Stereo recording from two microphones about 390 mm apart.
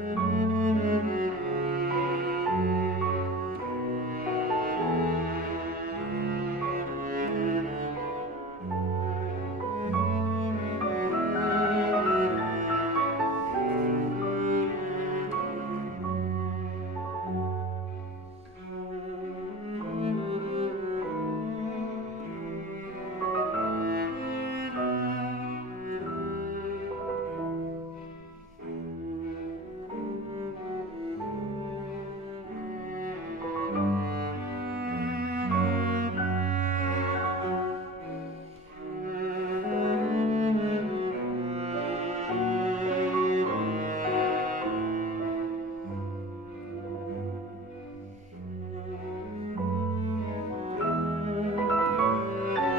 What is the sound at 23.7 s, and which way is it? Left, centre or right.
Music, right.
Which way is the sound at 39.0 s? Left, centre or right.
Right.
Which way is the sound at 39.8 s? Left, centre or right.
Centre.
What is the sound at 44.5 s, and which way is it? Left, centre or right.
Music, right.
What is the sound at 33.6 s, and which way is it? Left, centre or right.
Cello, right.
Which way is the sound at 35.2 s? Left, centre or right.
Right.